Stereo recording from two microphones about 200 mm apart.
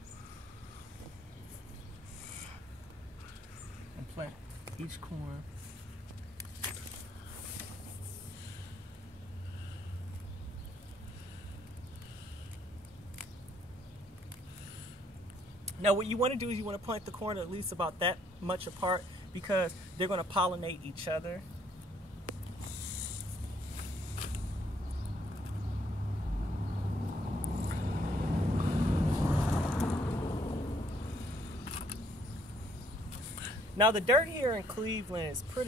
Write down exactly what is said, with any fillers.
And plant each corn Now what you want to do is you want to plant the corn at least about that much apart, because they're going to pollinate each other. Now the dirt here in Cleveland is pretty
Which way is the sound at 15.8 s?
35° right (ahead or behind).